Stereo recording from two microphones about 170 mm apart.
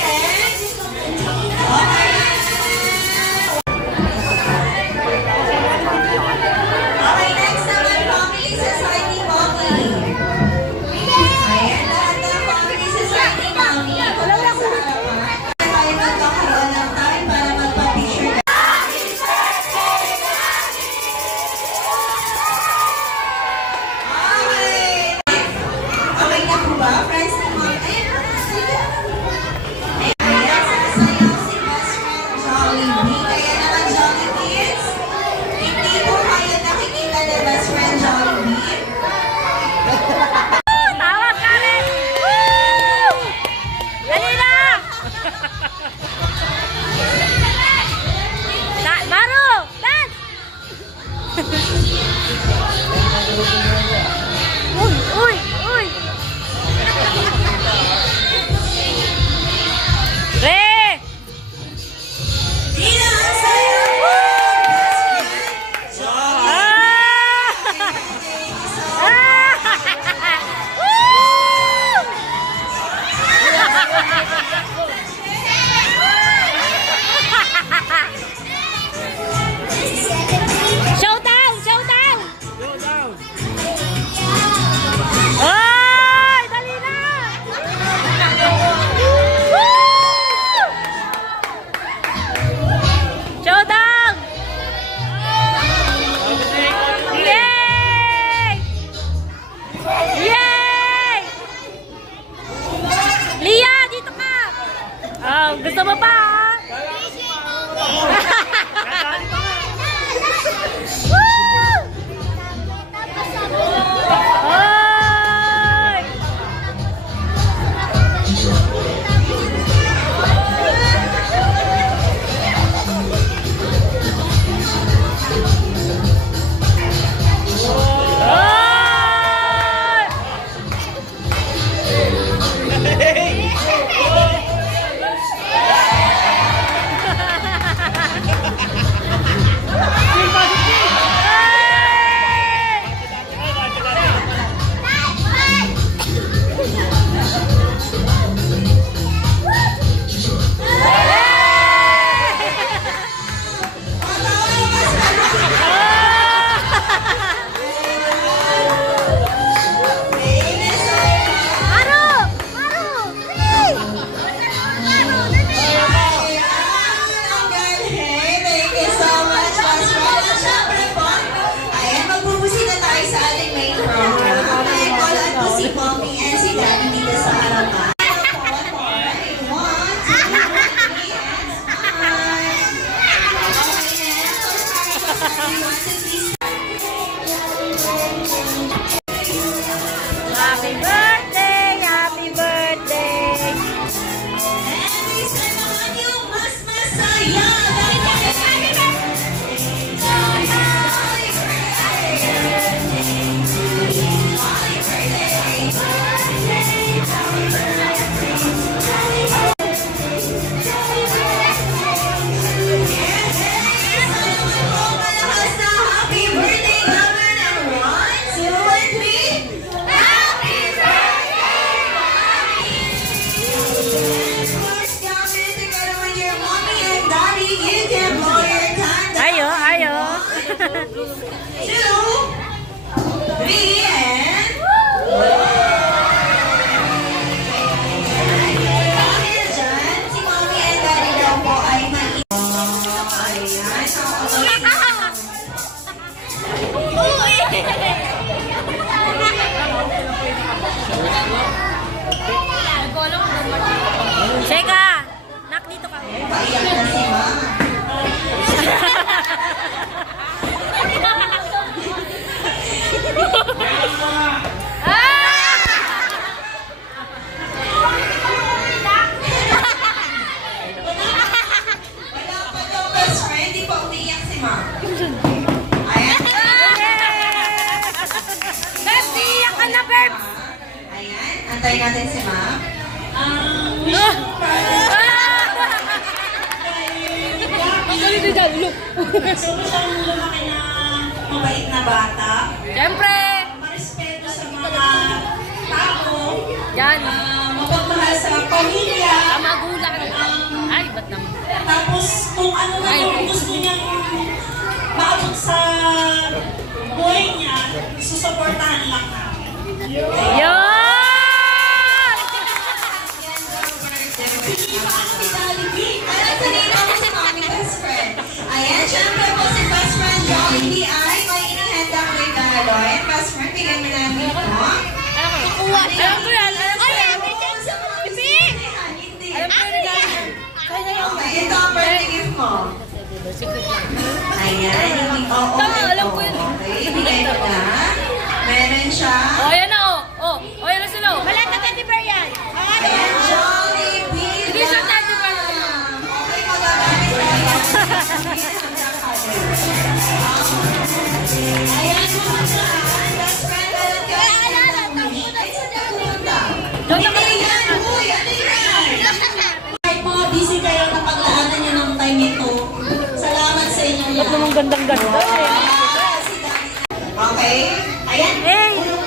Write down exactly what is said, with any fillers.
Gusto mo pa? Happy birthday, happy birthday. Happy sa naman yung mas masaya. Seka, nak dito ka. Ayan, antayin natin si Ma'am. Ang wish ko para magaling din dyan, look. Gusto mo siyang lumaki na mabait na bata. Siyempre! Marespeto sa mga tao. Yan. Mapagmahal sa pamilya. Ang magulang. Ay, ba't naman? Tapos kung ano na yung gusto niyang maabot sa buhay niya, susuportahan lang na. Yun! Hindi pa ako si Jollibee. Alam sa nila ko si Mami Best Friend. Ayan, syempre po si Best Friend Jollibee ay may inihanda ko yung daloy. Best Friend, bigyan mo namin ito. Kukuha. Alam ko yan. Alam ko yan. Alam ko yan. Okay, ito ang birthday gift mo. Ayan, hindi ko. Alam ko yan. Okay, bigay ko na. Meron siya. O, yan na o. O, o, yan na sila o. Wala na teddy bear yan. Ayan, Jollibee. Hindi siya teddy bear. Okay, magagamit ko yan. Ayan, pumunta. Best friend, alam ka. Ay, saan ka pumunta? Hindi yan. Uy, ano yan? Kahit mga busy kayo na paglaanan nyo ng time ito, salamat sa inyong lahat. Ito mong gandang-ganda. Okay. Ayan. Hey!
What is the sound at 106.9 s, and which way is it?
Children playing, 35° left (ahead or behind).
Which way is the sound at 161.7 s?
Centre (ahead or behind).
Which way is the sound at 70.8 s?
5° left (ahead or behind).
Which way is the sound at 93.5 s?
5° right (ahead or behind).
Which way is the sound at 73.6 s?
5° left (ahead or behind).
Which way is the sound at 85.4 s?
5° left (ahead or behind).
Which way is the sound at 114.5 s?
10° right (ahead or behind).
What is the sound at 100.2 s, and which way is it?
Crowd, 5° right (ahead or behind).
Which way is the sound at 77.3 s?
Centre (ahead or behind).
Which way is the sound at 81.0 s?
40° left (ahead or behind).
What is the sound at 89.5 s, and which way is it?
Music, 5° right (ahead or behind).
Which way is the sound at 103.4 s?
5° right (ahead or behind).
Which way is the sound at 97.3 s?
10° right (ahead or behind).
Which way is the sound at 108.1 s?
5° right (ahead or behind).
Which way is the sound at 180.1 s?
20° left (ahead or behind).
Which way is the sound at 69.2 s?
15° left (ahead or behind).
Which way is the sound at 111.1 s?
10° right (ahead or behind).